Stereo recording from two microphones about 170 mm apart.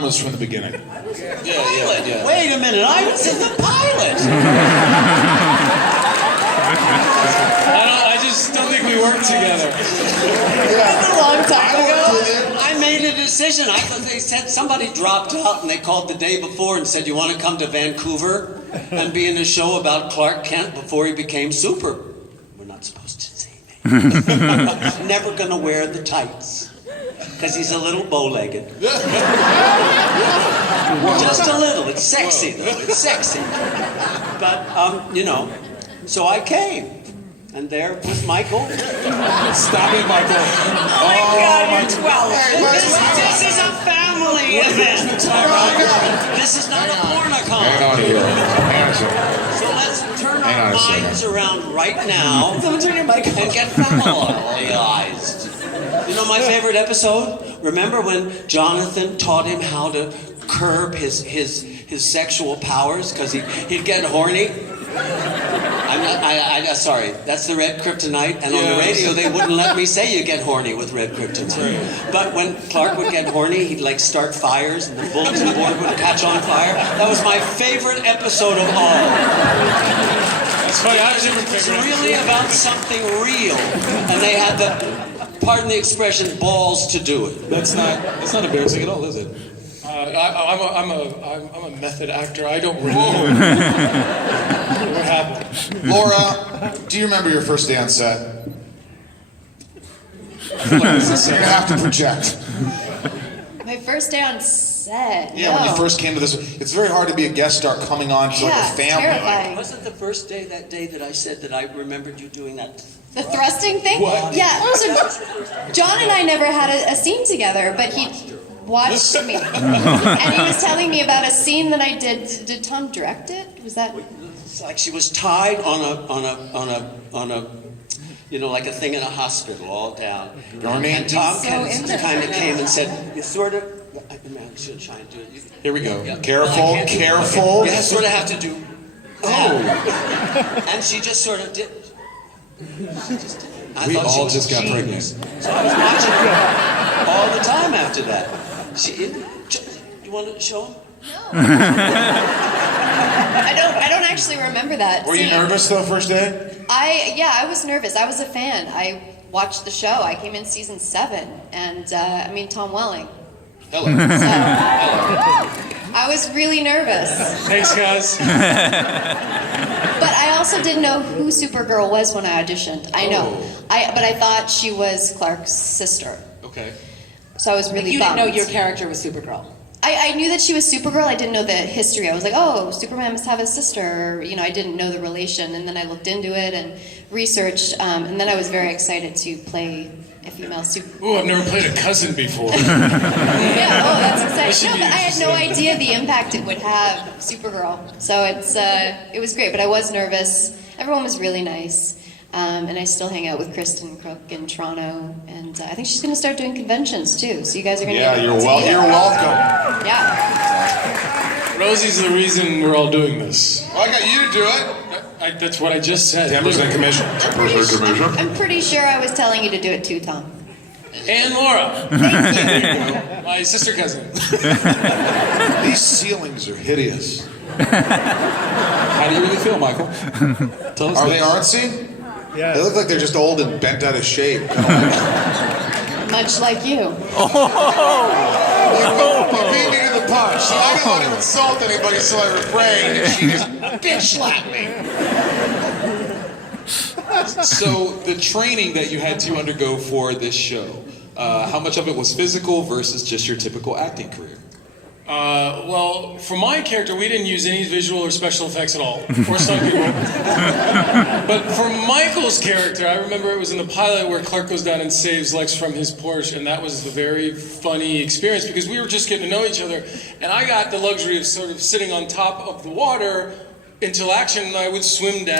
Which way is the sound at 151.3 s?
10° left (ahead or behind).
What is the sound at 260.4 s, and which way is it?
Speech, centre (ahead or behind).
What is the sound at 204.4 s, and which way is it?
A woman's voice, 55° right (ahead or behind).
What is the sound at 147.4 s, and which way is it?
A woman's voice, 65° right (ahead or behind).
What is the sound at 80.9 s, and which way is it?
A man's voice, 55° right (ahead or behind).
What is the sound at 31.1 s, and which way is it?
Speech, 65° right (ahead or behind).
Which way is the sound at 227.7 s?
10° left (ahead or behind).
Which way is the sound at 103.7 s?
60° right (ahead or behind).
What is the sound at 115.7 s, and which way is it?
A man's voice, 65° right (ahead or behind).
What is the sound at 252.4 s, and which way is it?
Speech, 65° right (ahead or behind).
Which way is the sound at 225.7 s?
65° right (ahead or behind).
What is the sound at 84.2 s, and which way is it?
A man's voice, 60° right (ahead or behind).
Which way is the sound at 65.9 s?
60° right (ahead or behind).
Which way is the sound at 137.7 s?
65° right (ahead or behind).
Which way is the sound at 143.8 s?
65° right (ahead or behind).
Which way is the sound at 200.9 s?
65° right (ahead or behind).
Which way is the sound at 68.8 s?
65° right (ahead or behind).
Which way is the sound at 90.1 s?
60° right (ahead or behind).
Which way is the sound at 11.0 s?
65° right (ahead or behind).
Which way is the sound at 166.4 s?
60° right (ahead or behind).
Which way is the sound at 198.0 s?
65° right (ahead or behind).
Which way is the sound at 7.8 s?
60° right (ahead or behind).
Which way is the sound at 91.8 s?
60° right (ahead or behind).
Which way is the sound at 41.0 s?
65° right (ahead or behind).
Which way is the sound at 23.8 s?
5° left (ahead or behind).